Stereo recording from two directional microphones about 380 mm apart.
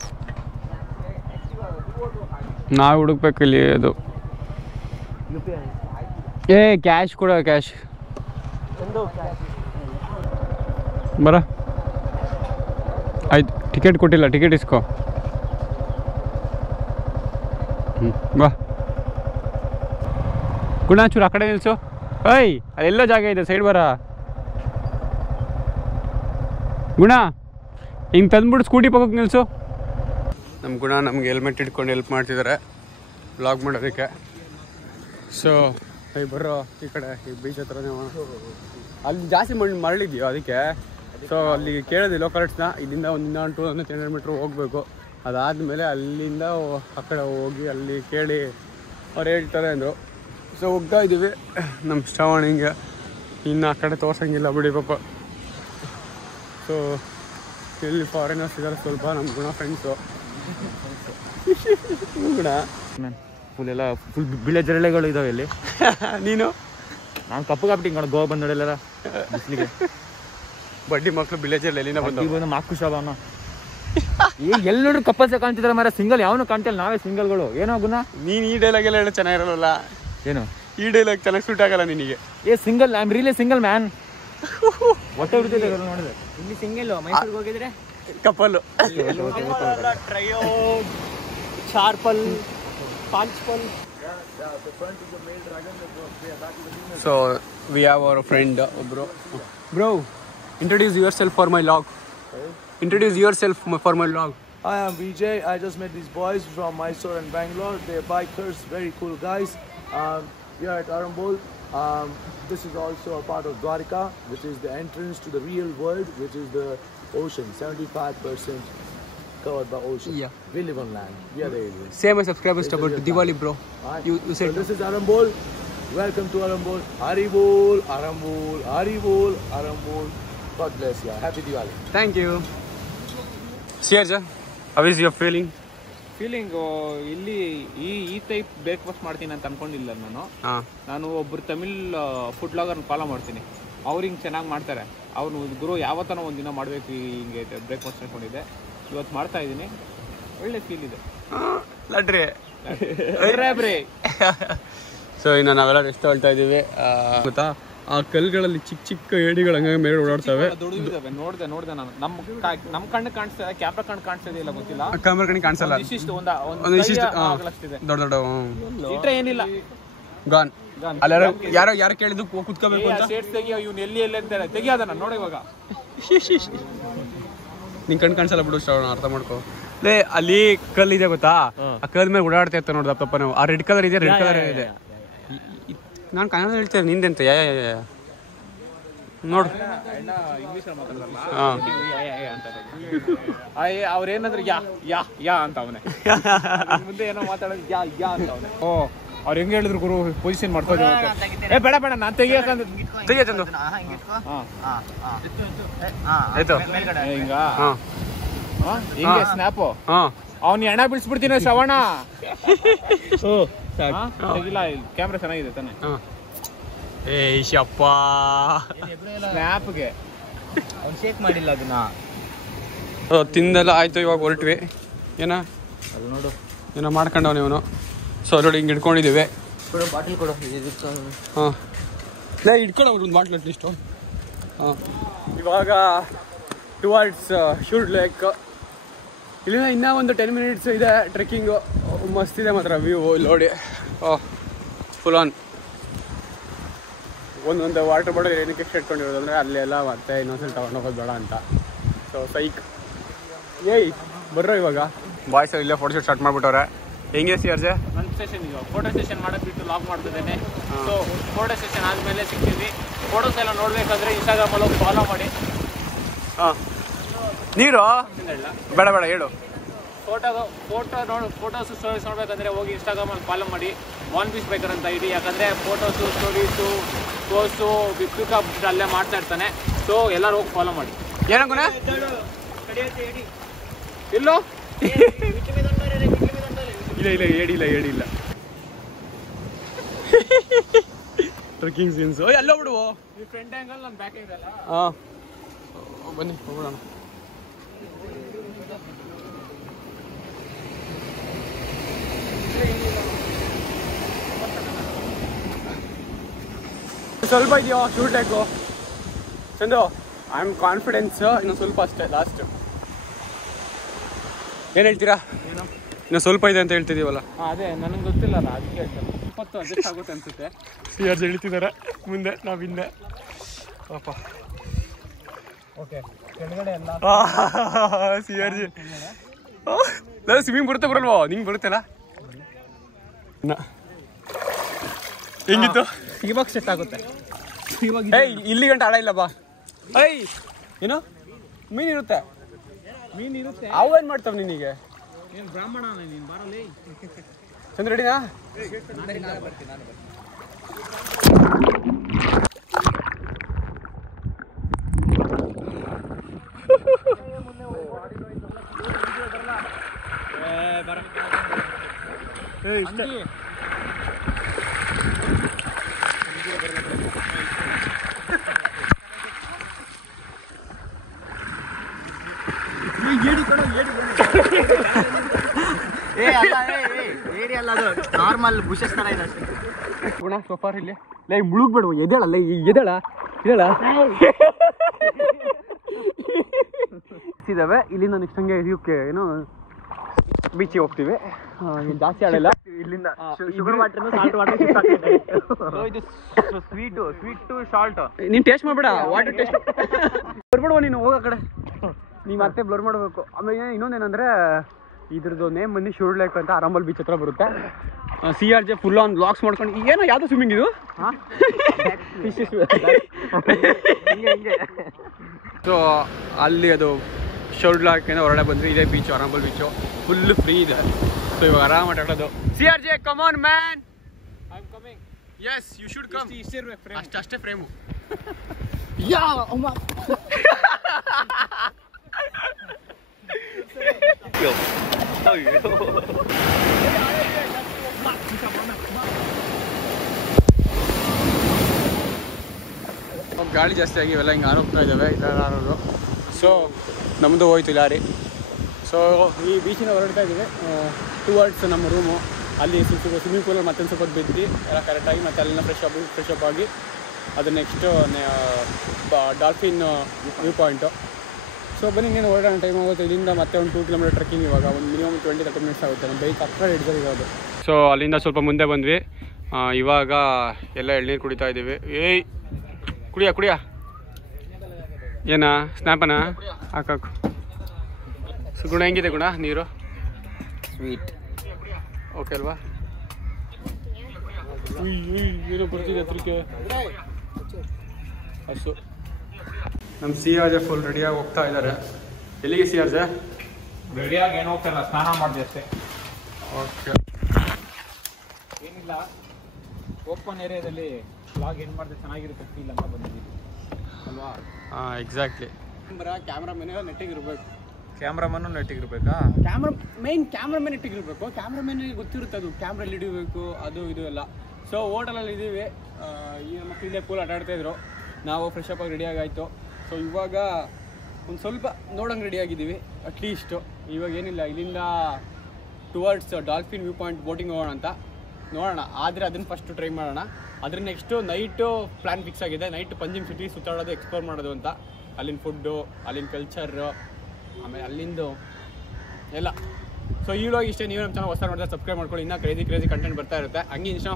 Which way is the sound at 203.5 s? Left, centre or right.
Centre.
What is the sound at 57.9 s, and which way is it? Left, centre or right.
Speech, centre.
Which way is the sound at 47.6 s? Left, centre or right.
Centre.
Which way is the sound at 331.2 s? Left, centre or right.
Centre.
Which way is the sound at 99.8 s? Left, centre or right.
Centre.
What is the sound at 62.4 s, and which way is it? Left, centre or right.
Speech, centre.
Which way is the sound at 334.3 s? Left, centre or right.
Centre.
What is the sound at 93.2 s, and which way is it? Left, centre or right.
Speech, left.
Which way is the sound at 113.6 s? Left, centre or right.
Centre.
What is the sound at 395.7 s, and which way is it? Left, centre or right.
Speech, centre.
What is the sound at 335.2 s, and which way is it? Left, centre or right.
Speech, centre.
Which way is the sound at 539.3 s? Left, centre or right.
Centre.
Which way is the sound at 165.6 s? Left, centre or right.
Centre.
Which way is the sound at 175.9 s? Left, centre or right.
Centre.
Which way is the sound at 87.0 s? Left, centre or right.
Centre.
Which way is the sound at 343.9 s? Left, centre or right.
Centre.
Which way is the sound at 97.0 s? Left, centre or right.
Centre.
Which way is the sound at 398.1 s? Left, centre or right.
Centre.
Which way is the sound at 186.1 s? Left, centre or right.
Centre.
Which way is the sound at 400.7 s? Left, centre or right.
Left.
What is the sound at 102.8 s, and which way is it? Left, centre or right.
A man's voice, centre.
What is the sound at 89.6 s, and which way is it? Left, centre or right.
Speech, centre.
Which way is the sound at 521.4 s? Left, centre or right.
Centre.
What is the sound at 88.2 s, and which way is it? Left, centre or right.
Speech, centre.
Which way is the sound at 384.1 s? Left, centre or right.
Centre.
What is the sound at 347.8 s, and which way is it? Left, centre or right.
A man's voice, centre.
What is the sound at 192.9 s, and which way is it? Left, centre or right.
A man's voice, centre.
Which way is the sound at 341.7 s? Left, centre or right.
Centre.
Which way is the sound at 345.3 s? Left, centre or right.
Centre.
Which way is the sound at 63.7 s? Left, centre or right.
Centre.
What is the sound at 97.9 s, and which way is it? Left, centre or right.
Speech, centre.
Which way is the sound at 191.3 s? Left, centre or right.
Centre.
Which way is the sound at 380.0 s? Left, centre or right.
Centre.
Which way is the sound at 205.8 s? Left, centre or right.
Centre.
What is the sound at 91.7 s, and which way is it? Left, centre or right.
Speech, centre.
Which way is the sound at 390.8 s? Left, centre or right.
Left.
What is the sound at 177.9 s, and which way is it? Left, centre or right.
A man's voice, centre.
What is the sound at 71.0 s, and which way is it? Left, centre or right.
Speech, centre.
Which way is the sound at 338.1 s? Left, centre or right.
Centre.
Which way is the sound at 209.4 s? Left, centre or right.
Centre.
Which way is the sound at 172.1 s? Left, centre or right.
Centre.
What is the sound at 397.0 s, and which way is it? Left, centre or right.
Speech, left.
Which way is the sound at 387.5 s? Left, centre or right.
Left.